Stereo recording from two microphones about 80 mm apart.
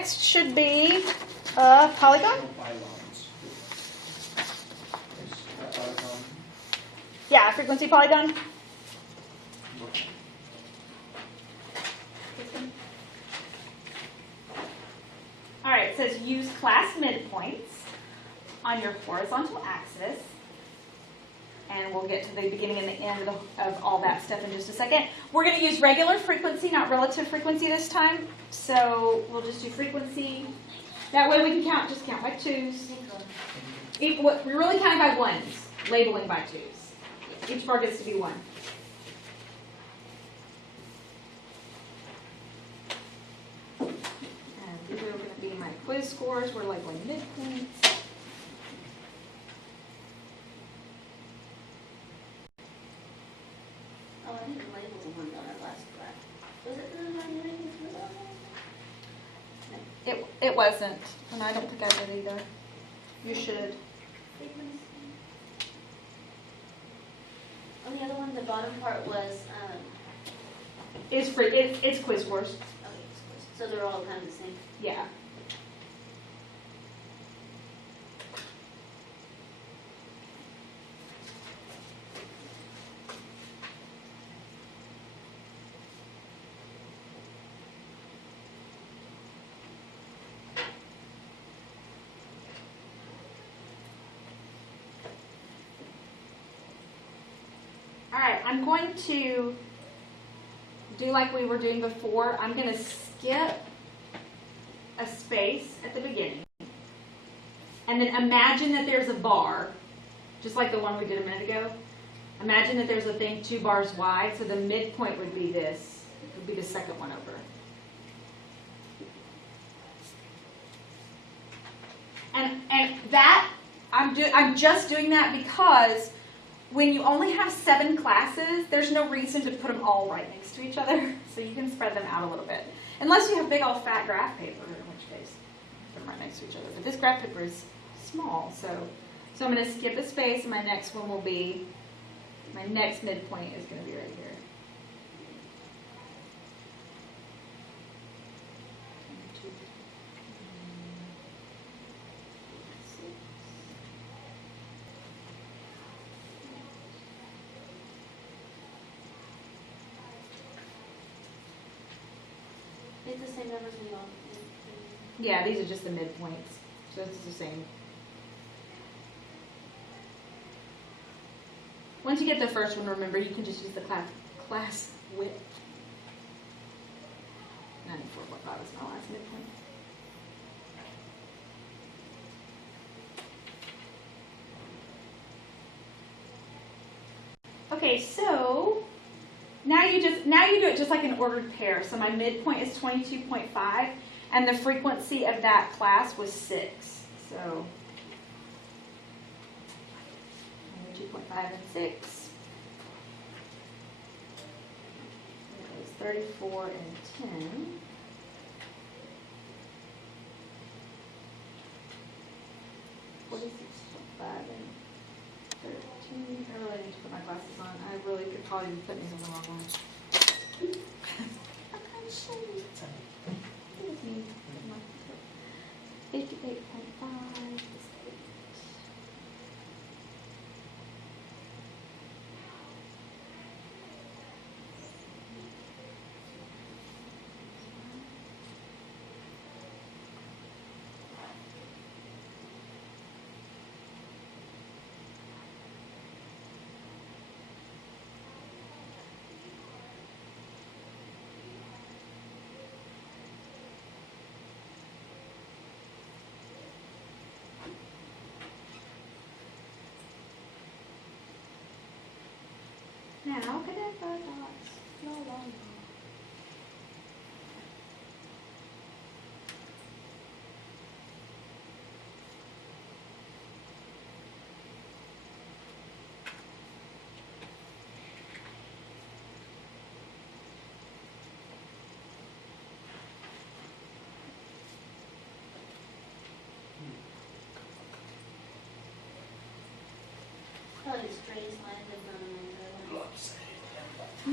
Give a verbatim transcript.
Next should be a polygon. Yeah, frequency polygon. All right, it says use class midpoints on your horizontal axis. And we'll get to the beginning and the end of, the, of all that stuff in just a second. We're going to use regular frequency, not relative frequency this time. So we'll just do frequency. That way we can count, just count by twos. We're really counting by ones, labeling by twos. Each bar gets to be one. And these are going to be my quiz scores. We're labeling midpoints. Oh, I think the labels were on our last class. Was it the one you It it wasn't, and I don't think I did either. You should. On the other one, the bottom part was. Um, it's free. It, it's quiz scores. Okay, it's quiz. So they're all kind of the same. Yeah. I'm going to do like we were doing before. I'm going to skip a space at the beginning and then imagine that there's a bar, just like the one we did a minute ago. Imagine that there's a thing two bars wide, so the midpoint would be this. It would be the second one over. And, and that, I'm, do, I'm just doing that because when you only have seven classes, there's no reason to put them all right next to each other, so you can spread them out a little bit. Unless you have big old fat graph paper, in which case put them right next to each other. But this graph paper is small, so so I'm going to skip a space, and my next one will be, my next midpoint is going to be right here. It's the same numbers we all did. Yeah, these are just the midpoints. So it's the same. Once you get the first one, remember, you can just use the class, class width. ninety-four point five is my last midpoint. Okay, so Now you just now you do it just like an ordered pair. So my midpoint is twenty-two point five, and the frequency of that class was six. So twenty-two point five and six. It was thirty-four and ten. forty-six point five and thirteen. I really need to put my glasses on. I really could probably put these on the wrong one. I'm kind of shady. fifty-eight point five. Now, can I go dots? No longer. Probably the straightest line in front of me.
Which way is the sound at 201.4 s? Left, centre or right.
Left.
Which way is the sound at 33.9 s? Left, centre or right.
Left.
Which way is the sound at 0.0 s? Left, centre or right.
Left.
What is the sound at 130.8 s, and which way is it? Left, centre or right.
A woman's voice, left.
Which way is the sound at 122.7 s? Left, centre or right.
Left.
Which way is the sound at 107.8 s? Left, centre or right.
Left.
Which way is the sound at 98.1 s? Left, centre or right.
Left.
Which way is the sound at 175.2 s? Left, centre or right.
Left.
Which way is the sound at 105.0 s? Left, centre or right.
Left.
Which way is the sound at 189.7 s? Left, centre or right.
Left.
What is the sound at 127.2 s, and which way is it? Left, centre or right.
A woman's voice, left.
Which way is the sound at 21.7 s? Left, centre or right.
Left.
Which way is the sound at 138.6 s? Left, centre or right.
Left.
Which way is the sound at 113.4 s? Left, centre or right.
Left.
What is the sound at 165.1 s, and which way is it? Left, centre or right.
A woman's voice, left.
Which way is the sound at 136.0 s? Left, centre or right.
Left.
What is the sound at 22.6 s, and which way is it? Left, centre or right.
A woman's voice, left.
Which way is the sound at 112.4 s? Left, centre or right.
Left.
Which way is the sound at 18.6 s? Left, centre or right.
Left.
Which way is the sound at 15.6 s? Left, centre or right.
Left.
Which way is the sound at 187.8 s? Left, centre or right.
Left.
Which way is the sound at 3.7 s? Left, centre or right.
Left.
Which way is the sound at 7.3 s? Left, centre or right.
Left.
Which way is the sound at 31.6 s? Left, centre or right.
Left.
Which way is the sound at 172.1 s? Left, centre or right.
Left.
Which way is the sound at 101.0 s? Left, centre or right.
Left.